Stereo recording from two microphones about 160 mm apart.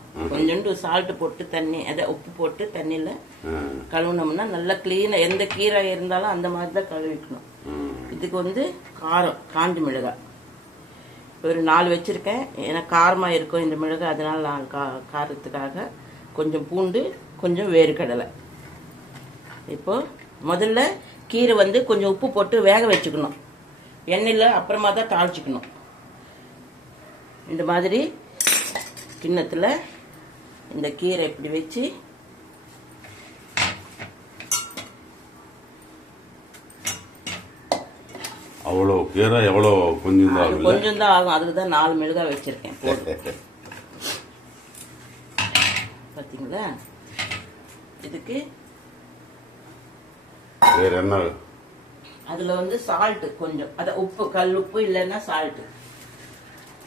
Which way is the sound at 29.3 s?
15° right (ahead or behind).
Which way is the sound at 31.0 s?
20° right (ahead or behind).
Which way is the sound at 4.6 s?
35° right (ahead or behind).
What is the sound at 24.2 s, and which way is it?
Speech, 45° right (ahead or behind).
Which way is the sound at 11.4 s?
Centre (ahead or behind).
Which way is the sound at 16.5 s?
Centre (ahead or behind).